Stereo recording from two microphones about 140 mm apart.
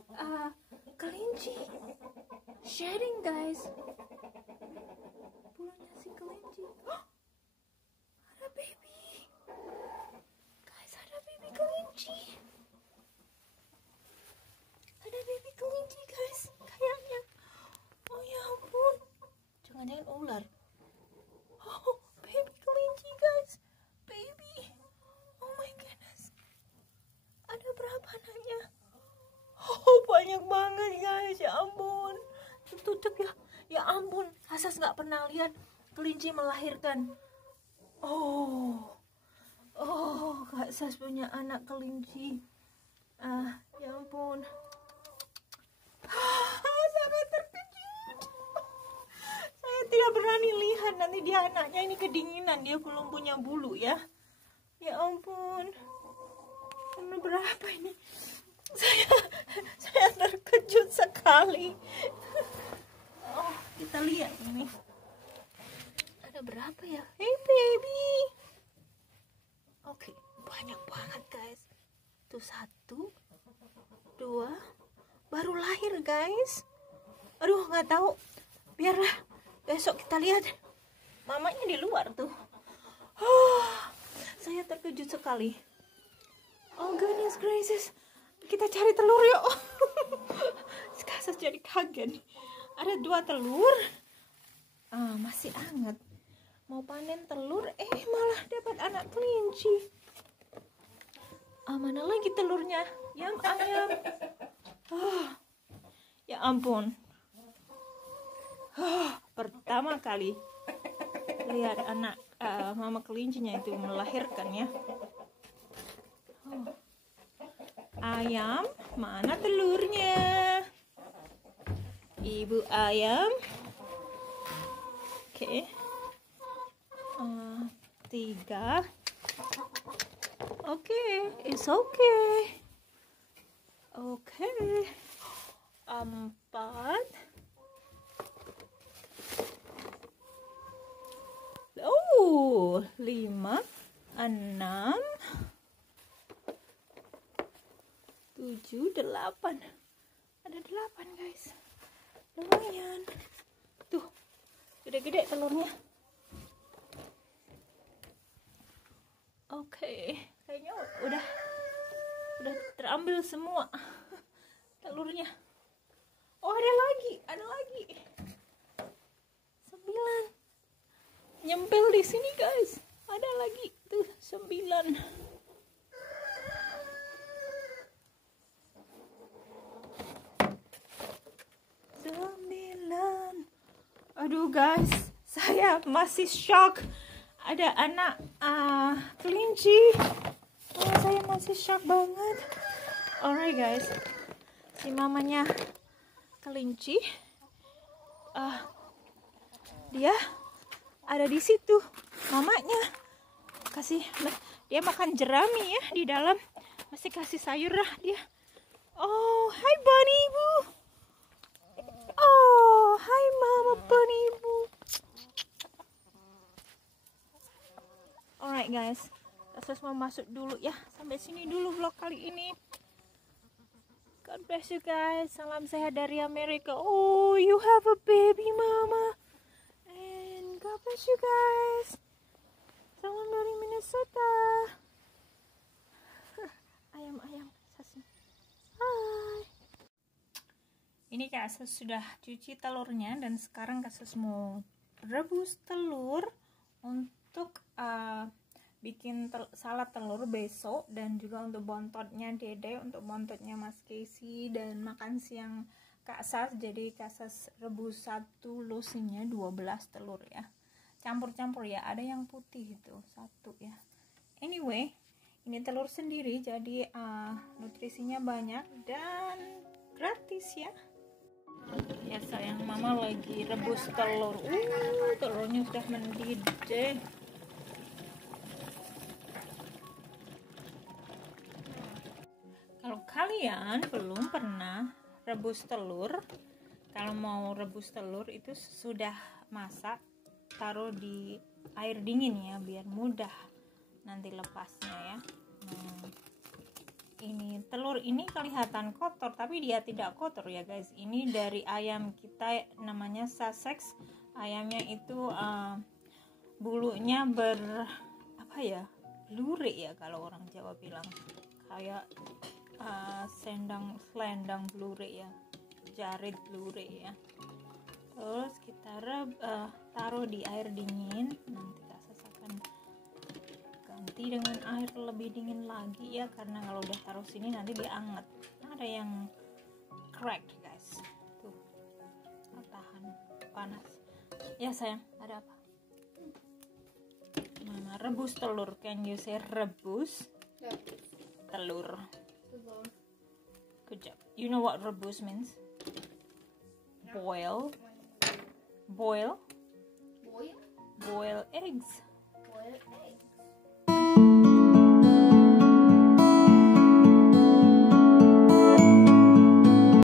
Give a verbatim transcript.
uh, kelinci sharing guys. Bulunya si kelinci. Oh, ada baby guys, ada baby kelinci. Ada baby kelinci guys, kayaknya. Oh ya ampun, jangan-jangan ular. Oh, baby kelinci guys, baby. Oh my goodness, ada berapa anaknya? Oh, banyak banget guys, ya ampun. Tutup ya, ya ampun. Asas nggak pernah lihat kelinci melahirkan. Oh, oh, Kak Sas punya anak kelinci. Ah, ya ampun. Sangat terkejut. Saya tidak berani lihat, nanti dia anaknya ini kedinginan, dia belum punya bulu ya. Ya ampun. Ini berapa ini? Saya saya terkejut sekali. Oh, kita lihat ini. Ada berapa ya? Hey baby. Oke, banyak banget guys. Tuh satu, dua, baru lahir guys. Aduh, nggak tahu. Biarlah besok kita lihat. Mamanya di luar tuh. Oh, saya terkejut sekali. Oh goodness gracious. Kita cari telur yuk. Sekarang jadi kaget. Ada dua telur. Ah, masih hangat. Mau panen telur, eh malah dapat anak kelinci. Ah, mana lagi telurnya? Yam ayam. Ah, ya ampun. Ah, pertama kali lihat anak uh, mama kelincinya itu melahirkan ya. Oh. Ayam, mana telurnya? Ibu ayam. Oke. Okay. Uh, tiga. Oke, okay, it's okay. Oke. Okay. Empat. Oh, lima, enam. tujuh, delapan. Ada delapan guys. Lumayan. Tuh, gede-gede telurnya. Oke, okay. Kayaknya udah udah terambil semua telurnya. Oh, ada lagi, ada lagi. Sembilan. Nyempil di sini guys. Ada lagi tuh sembilan. Sembilan. Aduh guys, saya masih shock. Ada anak uh, kelinci. Oh, saya masih shock banget. Alright guys, si mamanya kelinci, uh, dia ada di situ. Mamanya kasih, dia makan jerami ya di dalam. Masih kasih sayur lah dia. Oh, hai bunny bu. Oh, hai mama bunny bu. Alright guys, terus mau masuk dulu ya. Sampai sini dulu vlog kali ini. God bless you guys. Salam sehat dari Amerika. Oh, you have a baby mama. And God bless you guys. Salam dari Minnesota. Ayam-ayam. Hai. Ini Kak Asus sudah cuci telurnya dan sekarang Kak Asus mau rebus telur untuk uh, bikin tel salad telur besok, dan juga untuk bontotnya Dede, untuk bontotnya Mas Casey, dan makan siang Kak Sas. Jadi Kak Sas rebus satu lusinya dua belas telur ya, campur-campur ya, ada yang putih itu satu ya. Anyway, ini telur sendiri, jadi uh, nutrisinya banyak dan gratis ya. Ya sayang, mama lagi rebus telur. Uh, telurnya sudah mendidih. Kalau kalian belum pernah rebus telur, kalau mau rebus telur itu sudah masak, taruh di air dingin ya, biar mudah nanti lepasnya ya. Hmm. Ini telur ini kelihatan kotor, tapi dia tidak kotor ya guys. Ini dari ayam kita, namanya Sussex. Ayamnya itu uh, bulunya ber apa ya, lurik ya kalau orang Jawa bilang, kayak uh, sendang selendang lurik ya, jarit lurik ya. Terus kita reb, uh, taruh di air dingin. Nanti Kak Sas akan ganti dengan air lebih dingin lagi ya, karena kalau udah taruh sini nanti dia anget. Ada yang crack guys, tuh tahan panas ya sayang. Ada apa? Mama rebus telur. Can you say rebus? Rebus telur. Good job. You know what rebus means? Boil. Boil. Boil. Boil eggs. Boil eggs.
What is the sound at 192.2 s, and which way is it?
Speech, 20° left (ahead or behind).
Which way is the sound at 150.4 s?
15° left (ahead or behind).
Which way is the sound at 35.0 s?
25° left (ahead or behind).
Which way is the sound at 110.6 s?
15° left (ahead or behind).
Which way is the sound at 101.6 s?
5° left (ahead or behind).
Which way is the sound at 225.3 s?
5° left (ahead or behind).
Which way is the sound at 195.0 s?
5° left (ahead or behind).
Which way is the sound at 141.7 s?
25° left (ahead or behind).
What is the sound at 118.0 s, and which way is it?
Speech, 5° left (ahead or behind).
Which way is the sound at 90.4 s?
10° right (ahead or behind).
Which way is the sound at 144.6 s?
15° left (ahead or behind).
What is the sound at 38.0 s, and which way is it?
A woman's voice, 25° left (ahead or behind).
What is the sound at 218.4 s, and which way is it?
Speech, 20° left (ahead or behind).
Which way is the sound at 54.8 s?
20° left (ahead or behind).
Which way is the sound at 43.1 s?
20° left (ahead or behind).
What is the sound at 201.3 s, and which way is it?
Speech, 5° right (ahead or behind).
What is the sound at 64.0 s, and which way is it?
Speech, 25° left (ahead or behind).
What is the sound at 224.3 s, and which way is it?
A woman's voice, 5° left (ahead or behind).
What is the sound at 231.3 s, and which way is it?
Speech, 10° left (ahead or behind).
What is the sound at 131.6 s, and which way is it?
Speech, 20° left (ahead or behind).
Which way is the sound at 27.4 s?
20° left (ahead or behind).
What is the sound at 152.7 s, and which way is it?
Speech, 15° left (ahead or behind).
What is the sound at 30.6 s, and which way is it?
Female singing, 25° left (ahead or behind).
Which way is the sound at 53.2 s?
25° left (ahead or behind).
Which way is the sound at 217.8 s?
5° left (ahead or behind).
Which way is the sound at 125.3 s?
15° left (ahead or behind).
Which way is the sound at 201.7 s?
10° left (ahead or behind).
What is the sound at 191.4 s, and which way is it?
Speech, 25° left (ahead or behind).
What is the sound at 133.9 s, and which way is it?
Speech, 10° left (ahead or behind).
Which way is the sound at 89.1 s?
10° left (ahead or behind).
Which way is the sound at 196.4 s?
15° left (ahead or behind).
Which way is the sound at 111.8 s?
Centre (ahead or behind).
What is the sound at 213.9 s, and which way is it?
Speech, 5° left (ahead or behind).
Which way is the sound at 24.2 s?
15° left (ahead or behind).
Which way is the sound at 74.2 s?
10° left (ahead or behind).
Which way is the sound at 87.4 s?
Centre (ahead or behind).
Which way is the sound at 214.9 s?
5° left (ahead or behind).